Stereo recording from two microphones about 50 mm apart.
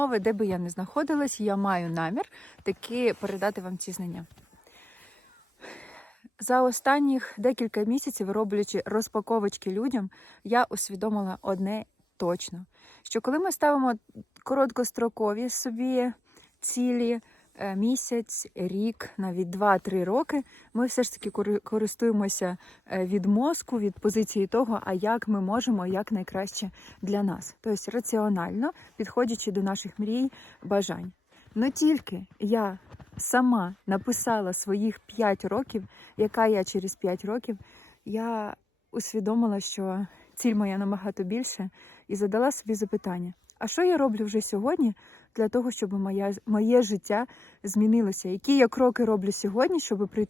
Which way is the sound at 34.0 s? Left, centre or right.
Left.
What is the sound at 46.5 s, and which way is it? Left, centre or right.
A woman's voice, left.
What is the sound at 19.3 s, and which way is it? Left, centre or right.
Speech, left.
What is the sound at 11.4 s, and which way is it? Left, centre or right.
Speech, left.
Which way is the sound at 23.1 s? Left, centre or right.
Left.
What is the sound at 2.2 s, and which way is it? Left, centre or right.
Speech, left.